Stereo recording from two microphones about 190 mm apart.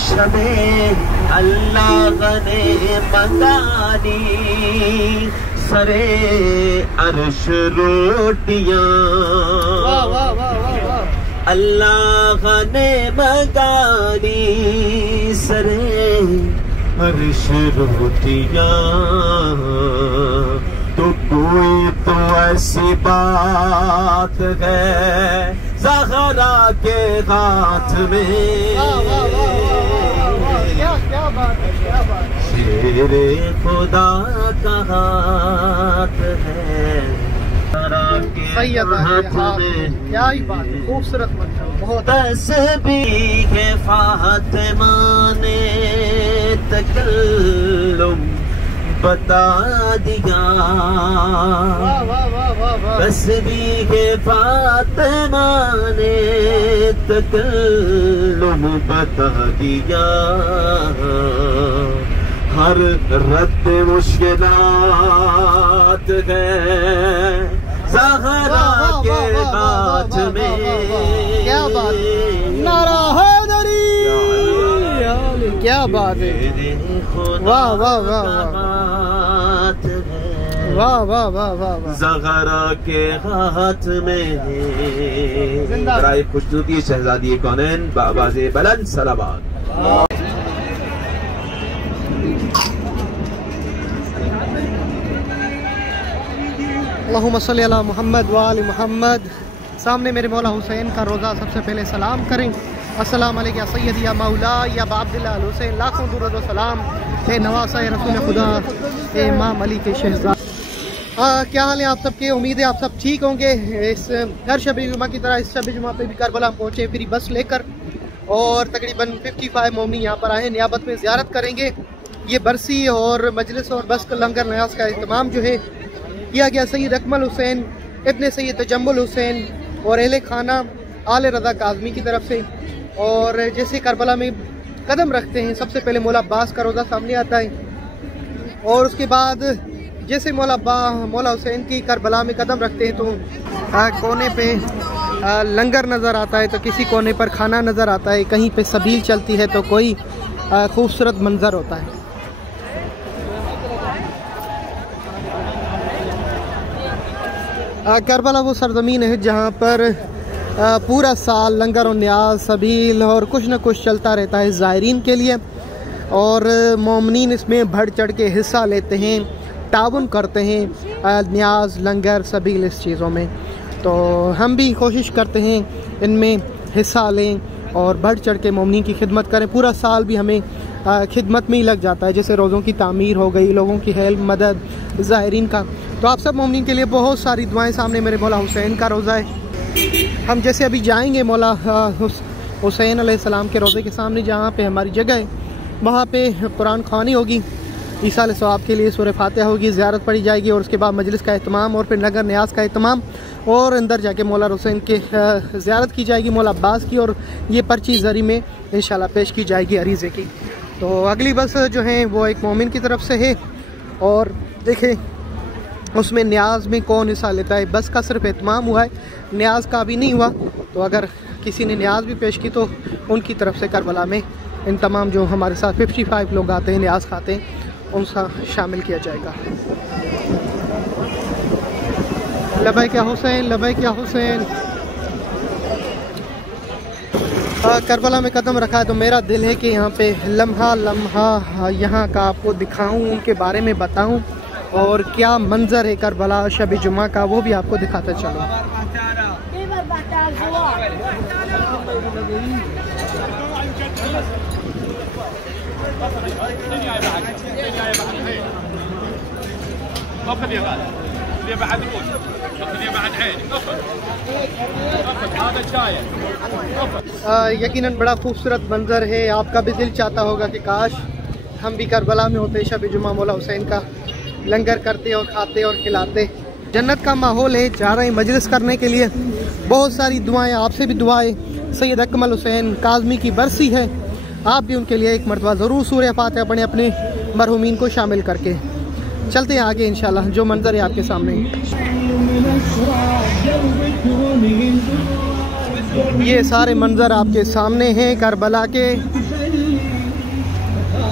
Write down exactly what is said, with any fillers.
शबे अल्लाह गने मंगानी सरे अर्श रोटियां अल्लाह ने मंगानी सरे अर्श रोटियां तो कोई तो ऐसी बात है ज़हरा के हाथ में शेरे खुदा का हाथ है हाथ में क्या ही बात है खूबसूरत बहुत तस्बीह है फातिमा ने तकल्लुम बता दिया तस्बीह है फातिमा ने तकल्लुम बता दिया हर रद्द मुश्किलात है ज़हरा के हाथ में क्या बात नारा हैदरी क्या बात है वाह वाह वाह वाह वाह वाह वाह ज़हरा के हाथ में खुशनूदी शहजादी कौनैन बाबाज़े बुलंद सलावत अल्लाहुम्मा सल्ली अला मुहम्मद व आलि मुहम्मद। सामने मेरे मौला हुसैन का रोज़ा सबसे पहले सलाम करें। अस्सलाम अलैका या सैयदी या मौला या अब्दुल्लाह अल हुसैन लाखों दुरूद व सलाम ए नवासा रसूल खुदा ए इमाम अली के शहजाद। क्या हाल है आप सबके? उम्मीद है आप सब ठीक होंगे। इस हर शब जुमा की तरह इस शब जुमा पे भी करबला पहुँचे फ्री बस लेकर और तकरीबन पचपन मोमी यहाँ पर आए नियाबत में ज़ियारत करेंगे। ये बरसी और मजलिस और बस का लंगर न्याज का इत्माम जो है किया गया सैयद अकमल हुसैन इब्ने सैयद तजम्मुल हुसैन और अहले खाना आले रज़ा काज़मी की तरफ से। और जैसे करबला में कदम रखते हैं सबसे पहले मौला अब्बास का रोज़ा सामने आता है और उसके बाद जैसे मौला मौला हुसैन की करबला में कदम रखते हैं तो आ, कोने पे आ, लंगर नज़र आता है तो किसी कोने पर खाना नज़र आता है, कहीं पे सबील चलती है तो कोई खूबसूरत मंज़र होता है। करबला वो सरजमीन है जहाँ पर पूरा साल लंगर और न्याज सबील और कुछ न कुछ चलता रहता है ज़ायरीन के लिए, और मोमिनीन इसमें बढ़ चढ़ के हिस्सा लेते हैं, ताउन करते हैं न्याज लंगर सबील इस चीज़ों में। तो हम भी कोशिश करते हैं इनमें हिस्सा लें और बढ़ चढ़ के मोमिनीन की खिदमत करें। पूरा साल भी हमें खिदमत में ही लग जाता है, जैसे रोज़ों की तामीर हो गई, लोगों की हेल्प, मदद, ज़ायरीन का। तो आप सब मोमिनीन के लिए बहुत सारी दुआएं। सामने मेरे मौला हुसैन का रोज़ा है, हम जैसे अभी जाएंगे मौला हुसैन अलैहिस्सलाम के रोज़े के सामने जहाँ पे हमारी जगह है, वहाँ पे कुरान ख़वानी होगी, ईसाल सवाब के लिए सूरह फातिहा होगी, ज़ियारत पढ़ी जाएगी और उसके बाद मजलिस का एहतमाम और फिर नगर न्याज का एहतमाम, और अंदर जाके मौला हुसैन के ज़ियारत की जाएगी, मौला अब्बास की, और ये पर्ची ज़री में इंशाल्लाह पेश की जाएगी अरीज़े की। तो अगली बस जो है वो एक मोमिन की तरफ से है, और देखें उसमें न्याज में कौन हिस्सा लेता है। बस का सिर्फ एहतमाम हुआ है, न्याज का अभी नहीं हुआ। तो अगर किसी ने न्याज भी पेश की तो उनकी तरफ से करबला में इन तमाम जो हमारे साथ पचपन लोग आते हैं न्याज खाते हैं उनका शामिल किया जाएगा। लबैक या हुसैन, लबैक या हुसैन। करबला में कदम रखा है तो मेरा दिल है कि यहाँ पे लम्हा लम्हा यहाँ का आपको दिखाऊं, उनके बारे में बताऊं, और क्या मंजर है करबला शब जुमा का वो भी आपको दिखाता चलो। यकीनन बड़ा खूबसूरत मंजर है। आपका भी दिल चाहता होगा कि काश हम भी करबला में होते, शब जुमा मौला हुसैन का लंगर करते और खाते और खिलाते। जन्नत का माहौल है, जा रहे हैं मजलिस करने के लिए। बहुत सारी दुआएं, आपसे भी दुआएं। सैयद अकमल हुसैन काज़मी की बरसी है, आप भी उनके लिए एक मरतबा ज़रूर सूरह फातिहा पढ़ें अपने मरहूमीन को शामिल करके। चलते हैं आगे इंशाल्लाह, जो मंजर है आपके सामने। ये सारे मंजर आपके सामने हैं करबला के।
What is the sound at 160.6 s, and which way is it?
Speech, 25° left (ahead or behind).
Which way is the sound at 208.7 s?
20° left (ahead or behind).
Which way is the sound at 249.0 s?
60° left (ahead or behind).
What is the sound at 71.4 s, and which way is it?
Music, 20° left (ahead or behind).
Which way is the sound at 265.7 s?
15° right (ahead or behind).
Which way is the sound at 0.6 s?
45° left (ahead or behind).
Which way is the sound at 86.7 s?
20° right (ahead or behind).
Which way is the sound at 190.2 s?
15° left (ahead or behind).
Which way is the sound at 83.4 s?
15° right (ahead or behind).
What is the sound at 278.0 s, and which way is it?
Speech, 15° left (ahead or behind).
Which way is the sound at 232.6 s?
5° left (ahead or behind).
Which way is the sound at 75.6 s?
25° left (ahead or behind).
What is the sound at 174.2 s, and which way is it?
Speech, 30° left (ahead or behind).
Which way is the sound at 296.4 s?
25° left (ahead or behind).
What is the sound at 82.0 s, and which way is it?
Mantra, 5° right (ahead or behind).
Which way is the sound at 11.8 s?
25° right (ahead or behind).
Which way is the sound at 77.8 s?
20° left (ahead or behind).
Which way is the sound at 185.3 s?
25° left (ahead or behind).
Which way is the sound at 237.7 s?
20° left (ahead or behind).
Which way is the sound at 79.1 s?
40° left (ahead or behind).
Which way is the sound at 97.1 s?
25° left (ahead or behind).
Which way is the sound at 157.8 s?
45° left (ahead or behind).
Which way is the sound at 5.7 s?
30° left (ahead or behind).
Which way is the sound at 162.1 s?
35° left (ahead or behind).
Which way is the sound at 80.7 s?
30° left (ahead or behind).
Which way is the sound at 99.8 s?
10° left (ahead or behind).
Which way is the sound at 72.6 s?
30° left (ahead or behind).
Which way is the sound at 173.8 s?
10° left (ahead or behind).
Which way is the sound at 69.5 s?
Centre (ahead or behind).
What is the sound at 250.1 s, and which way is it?
Vehicle, 40° left (ahead or behind).